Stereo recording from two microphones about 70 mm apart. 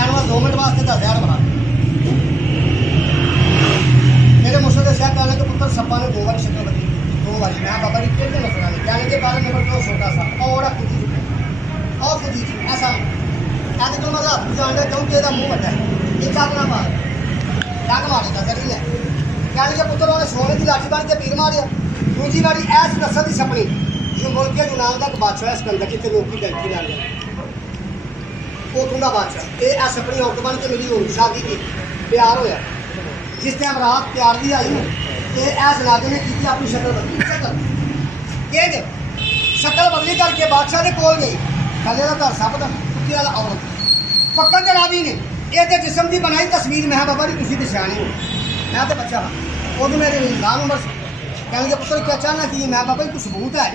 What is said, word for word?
दो मिनट वास्ते दस हजार बना मेरे मुर्शद ने शेख कहने के पुत्र सपा ने दो बार शक्ल बदली दो बार मैं बाबा जी कितने मसला नहीं कहने के बारह नंबर तो छोटा सा और खुद और खुद ऐसा कहते तो मजा जानते क्योंकि यदा मुँह बड़ा है ये चाक ना मार डग मारेगा सर है कहने के पुत्र उन्होंने सोने की लाठी बन के पीर मारिया दूजी बारी ऐस नस्ल की सपनी जो मुल्क के यूनान का बादशाह सिकंदर जितने लोग की गलती ना लिया उतों का बादशाह ये ऐस अपनी औरत बन के मिली होगी शादी की प्यार होया जिस टाइम रात प्यार भी आई तो ऐस लादे ने की अपनी शक्ल बदली शक्ल ये शक्ल बदली करके बादशाह ने कोल गई थले का घर सब उत्ते वाला औरत पक्कन जनाबी ने ये जिसम की बनाई तस्वीर मैं बाबा जी तुम तो सियाणी हो मैं तो बच्चा हाँ उदू मेरे लाल उम्र कहने पुत्र क्या चाहना कि मैं बाबा जी तू सबूत है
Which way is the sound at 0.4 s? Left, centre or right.
Left.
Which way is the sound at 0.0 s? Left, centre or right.
Left.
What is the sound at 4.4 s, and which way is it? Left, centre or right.
Vehicle, left.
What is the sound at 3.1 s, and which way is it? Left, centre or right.
Vehicle, centre.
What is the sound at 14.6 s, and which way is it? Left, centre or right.
A man's voice, left.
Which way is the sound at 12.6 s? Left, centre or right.
Left.